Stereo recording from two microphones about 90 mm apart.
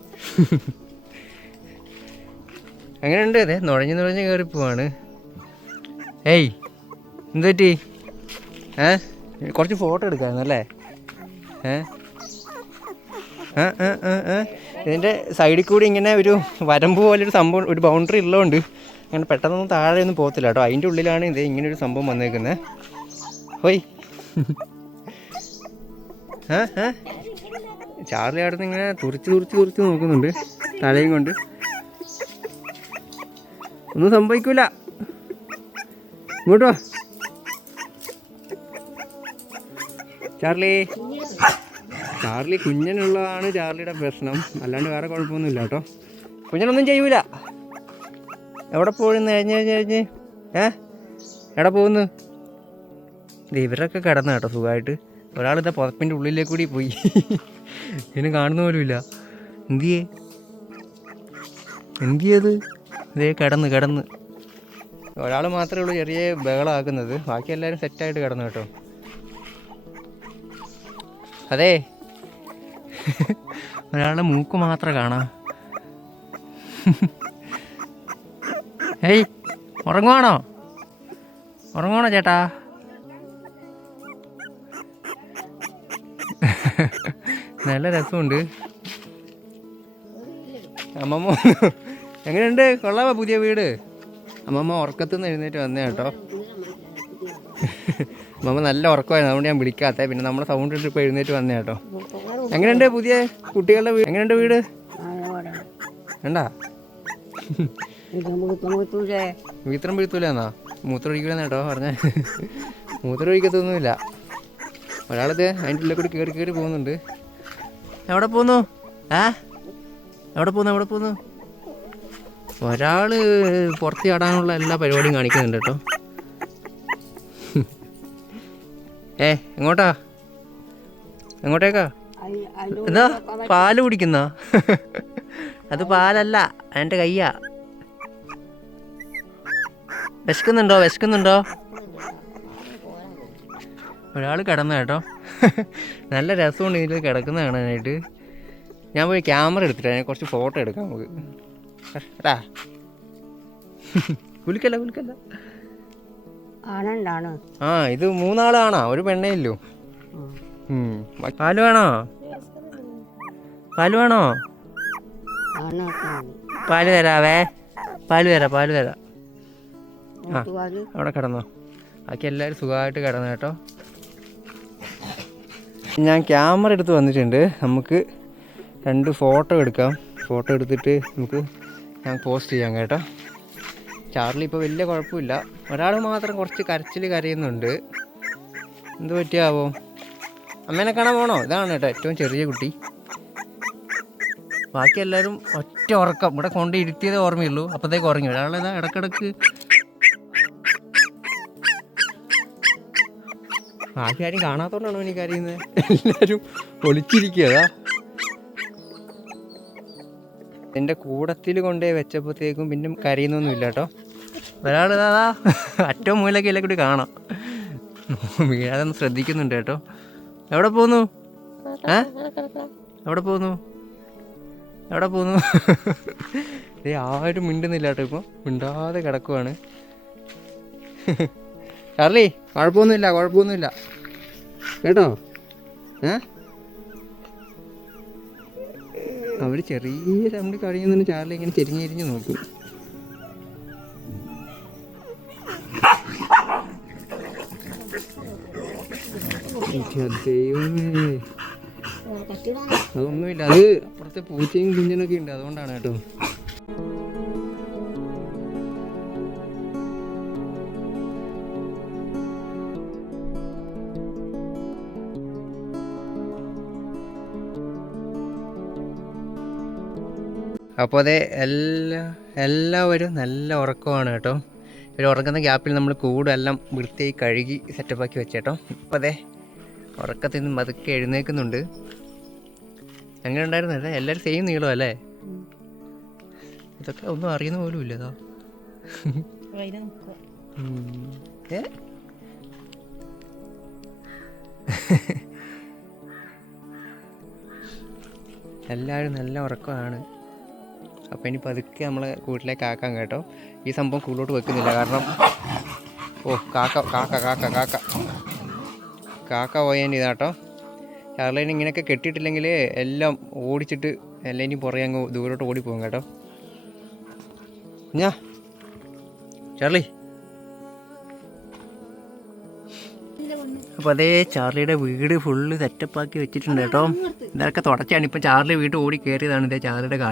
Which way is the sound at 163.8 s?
25° right (ahead or behind).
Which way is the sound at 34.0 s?
20° right (ahead or behind).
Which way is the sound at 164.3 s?
40° right (ahead or behind).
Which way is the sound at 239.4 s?
5° right (ahead or behind).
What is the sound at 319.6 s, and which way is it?
Speech, 5° right (ahead or behind).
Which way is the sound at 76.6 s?
Centre (ahead or behind).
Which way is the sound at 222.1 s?
70° left (ahead or behind).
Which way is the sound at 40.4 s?
15° right (ahead or behind).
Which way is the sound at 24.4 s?
Centre (ahead or behind).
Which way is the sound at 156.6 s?
30° left (ahead or behind).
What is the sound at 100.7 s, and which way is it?
Speech, 15° right (ahead or behind).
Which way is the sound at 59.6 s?
5° right (ahead or behind).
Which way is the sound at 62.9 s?
15° right (ahead or behind).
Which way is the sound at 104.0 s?
5° right (ahead or behind).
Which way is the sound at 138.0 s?
20° right (ahead or behind).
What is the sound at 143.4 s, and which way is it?
Music, 70° left (ahead or behind).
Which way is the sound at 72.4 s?
15° right (ahead or behind).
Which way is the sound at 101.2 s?
5° right (ahead or behind).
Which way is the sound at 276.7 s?
25° right (ahead or behind).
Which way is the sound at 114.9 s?
5° right (ahead or behind).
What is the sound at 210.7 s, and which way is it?
Speech, 5° right (ahead or behind).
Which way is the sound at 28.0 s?
10° right (ahead or behind).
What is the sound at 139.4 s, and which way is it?
Music, 35° right (ahead or behind).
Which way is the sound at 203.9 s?
5° right (ahead or behind).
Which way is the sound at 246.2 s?
30° right (ahead or behind).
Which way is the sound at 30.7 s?
15° right (ahead or behind).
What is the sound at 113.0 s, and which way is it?
Speech, 30° right (ahead or behind).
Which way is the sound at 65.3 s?
Centre (ahead or behind).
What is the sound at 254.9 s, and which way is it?
Speech, 10° right (ahead or behind).